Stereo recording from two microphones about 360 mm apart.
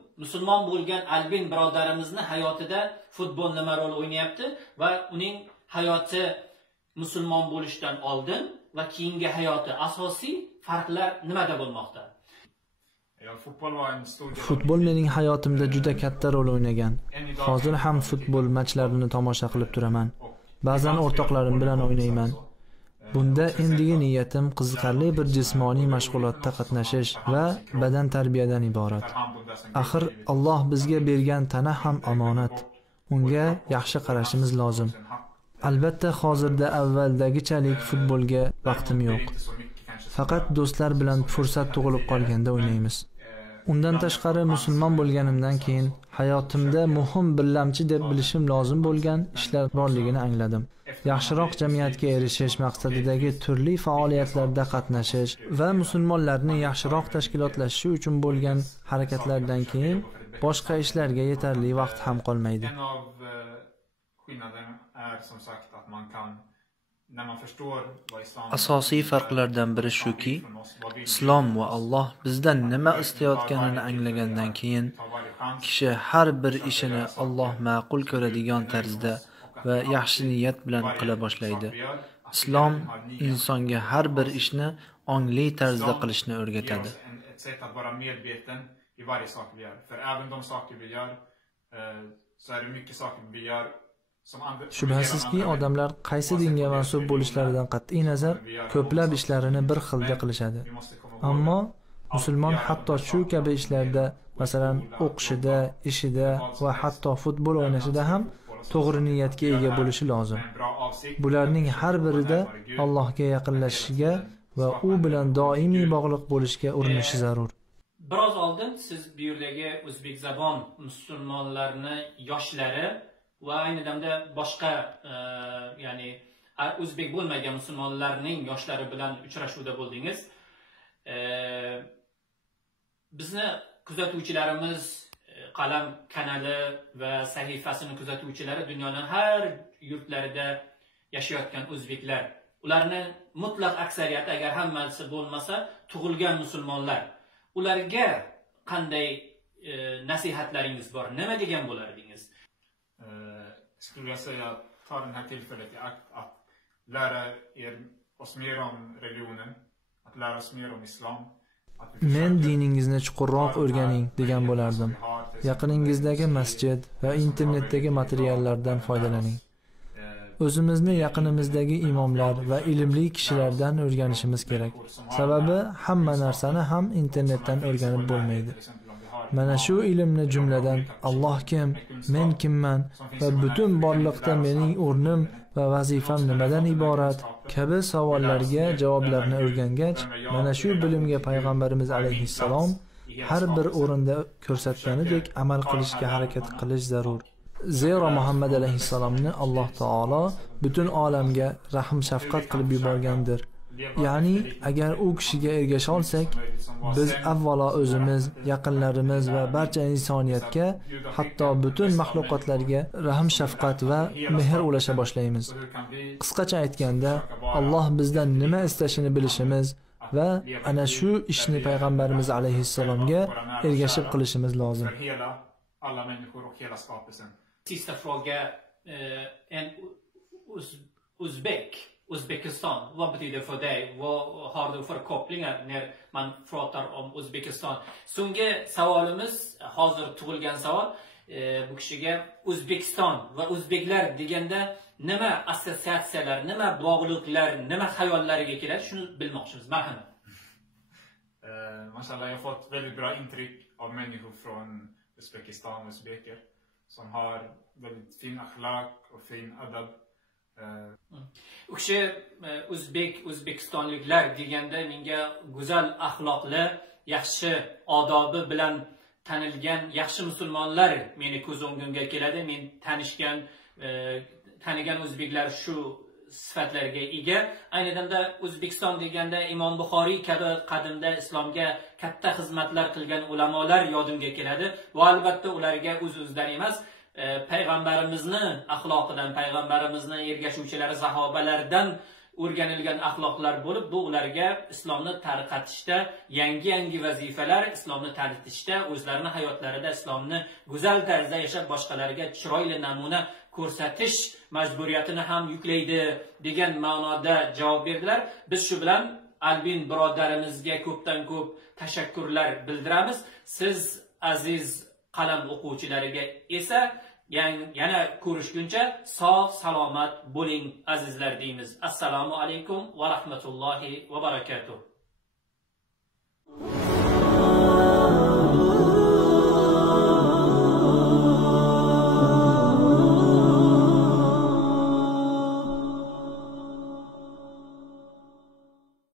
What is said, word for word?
musulmon bo'lgan albin birodarimizni hayotida futbol nima rol o'ynayapti va uning hayoti musulmon bo'lishdan oldin va keyingi hayoti asosiy farqlar nimada bo'lmoqda? Futbol mening hayotimda juda katta rol o'ynagan. Hozir ham futbol matchlarini tomosha qilib turaman. Ba'zan o'rtoqlarim bilan o'ynayman. Bunda endigi niyatim qiziqarli bir jismoniy mashg'ulotda qatnashish va badan tarbiyadan iborat. Axir Alloh bizga bergan tana ham omonat. Unga yaxshi qarashimiz lozim. Albatta hozirda avvaldagichalik futbolga vaqtim yo'q. Faqat do'stlar bilan fursat tug'ilib qolganda o'ynaymiz. Undan tashqari musulmon bo'lganimdan keyin hayotimda muhim birlamchi deb bilishim lozim bo'lgan ishlar borligini angladim. Yaxshiroq jamiyatga erishish maqsadidagi turli faoliyatlarda qatnashish va musulmonlarning yaxshiroq tashkilotlashishi uchun bo'lgan harakatlardan keyin boshqa ishlarga yetarli vaqt ham qolmaydi. Asosiy farqlardan biri shuki, islom va Alloh bizdan nima istayotganini anglagandan keyin kishi har bir ishini Alloh ma'qul ko'radigan tarzda va yaxshi niyat bilan qila boshlaydi. Islom insonga har bir ishni ongli tarzda qilishni o'rgatadi. Shubhasizki, odamlar qaysi dinga mansub bo'lishlaridan qat'iy nazar ko'plab ishlarini bir xilda qilishadi. Ammo musulmon hatto shu kabi ishlarda, masalan, o'qishida, ishida va hatto futbol o'ynashida ham to'g'ri niyatga ega bo'lishi lozim. Bularning har birida Allohga yaqinlashishiga va u bilan doimiy bog'liq bo'lishga urinishi zarur. Biroz oldin siz bu yerdagi o'zbek zabon musulmonlarni yoshlari va ayni damda boshqa e, ya'ni o'zbek bo'lmagan musulmonlarning yoshlari bilan uchrashuvda bo'ldingiz. E, bizni kuzatuvchilarimiz Qalam kanali va sahifasini kuzatuvchilari dunyoning har yurtlarida yashayotgan o'zbeklar. Ularni mutlaq aksariyati, agar hammasi bo'lmasa, tug'ilgan musulmonlar. Ularga qanday e, nasihatlaringiz bor? Nima degan bo'lardingiz? Jag skulle vilja säga att ta den här tillfället i akt att lära er oss mer om religionen, att lära oss mer om islam. Men diningizni chuqurroq o'rganing degan bo'lardim. Yaqiningizdagi masjid va internetdagi materiallardan foydalaning. O'zimizni yaqinimizdagi imomlar va ilmli kishilardan o'rganishimiz kerak. Sababi hamma narsani ham internetdan o'rganib bo'lmaydi. Mana shu ilmni jumladan Alloh kim, men kimman va butun borliqda mening o'rnim va vazifam nimadan iborat kabi savollarga javoblarni o'rgangach, mana shu bilimga payg'ambarimiz alayhissalom har bir o'rinda ko'rsatganidek amal qilishga harakat qilish zarur. Zero Muhammad alayhissalomni Alloh taolo butun olamga rahm shafqat qilib yuborgandir. Ya'ni agar u kishiga ergasha olsak, biz avvalo o'zimiz, yaqinlarimiz va barcha insoniyatga, hatto butun maxluqotlarga rahm shafqat va mehr ulasha boshlaymiz. Qisqacha aytganda, Alloh bizdan nima istashini bilishimiz va ana shu ishni payg'ambarimiz alayhissalomga ergashib qilishimiz lozim. Sista fråga, en uzbek, Uzbekistan, vad betyder för dig? Vad har du för kopplingar när man pratar om Uzbekistan? So'nggi savolimiz, hozir tug'ilgan savol, bu kishiga O'zbekiston va o'zbeklar deganda nima assotsiatsiyalar, nima bog'liqlar, nima xayollariga keladi, shuni bilmoqchimiz. Marhamat. Mashallah, jag har fått väldigt bra intryck av människor från Uzbekistan och uzbeker som har väldigt fin akhlaq och fin adab. U kishi o'zbek, o'zbekistonliklar deganda menga go'zal axloqli, yaxshi odobi bilan tanilgan yaxshi musulmonlar meni ko'z o'ngimga keladi. Men tanishgan, tanigan o'zbeklar shu sifatlarga ega. Ayni damda O'zbekiston deganda Imom Buxoriy kabi qadimda islomga katta xizmatlar qilgan ulamolar yodimga keladi. Va albatta ularga o'z-o'zidan emas, payg'ambarimizni axloqidan, payg'ambarimizni ergashuvchilari sahobalardan o'rganilgan axloqlar bo'lib, bu ularga islomni tarqatishda, yangi-yangi vazifalar, islomni tanitishda, o'zlarining hayotlarida islomni go'zal tarzda yashab boshqalarga chiroyli namuna ko'rsatish majburiyatini ham yuklaydi degan ma'noda javob berdilar. Biz shu bilan Albin birodarimizga ko'pdan ko'p tashakkurlar bildiramiz. Siz aziz qalam o'quvchilariga esa yana ko'rishguncha sog' salomat bo'ling azizlar deymiz. Assalomu alaykum va rahmatullohi va barakatuh.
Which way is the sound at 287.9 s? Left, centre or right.
Centre.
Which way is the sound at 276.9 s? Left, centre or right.
Centre.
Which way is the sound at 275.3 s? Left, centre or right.
Centre.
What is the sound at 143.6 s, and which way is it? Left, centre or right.
A man's voice, centre.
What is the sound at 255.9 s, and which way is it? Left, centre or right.
Speech, centre.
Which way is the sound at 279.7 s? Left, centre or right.
Centre.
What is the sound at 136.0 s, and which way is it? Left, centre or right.
A man's voice, centre.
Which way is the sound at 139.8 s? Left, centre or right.
Centre.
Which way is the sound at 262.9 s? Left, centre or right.
Centre.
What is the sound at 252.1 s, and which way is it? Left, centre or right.
Speech, centre.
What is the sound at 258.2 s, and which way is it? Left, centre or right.
Speech, centre.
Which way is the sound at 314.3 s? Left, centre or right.
Centre.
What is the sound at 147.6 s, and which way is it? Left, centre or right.
A man's voice, centre.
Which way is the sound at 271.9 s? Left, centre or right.
Centre.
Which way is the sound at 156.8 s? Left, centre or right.
Centre.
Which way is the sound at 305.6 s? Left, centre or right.
Centre.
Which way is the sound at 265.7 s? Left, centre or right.
Centre.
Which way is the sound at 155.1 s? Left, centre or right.
Centre.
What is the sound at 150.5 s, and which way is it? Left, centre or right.
A man's voice, centre.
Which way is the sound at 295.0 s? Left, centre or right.
Centre.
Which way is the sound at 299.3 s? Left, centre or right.
Centre.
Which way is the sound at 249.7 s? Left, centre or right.
Centre.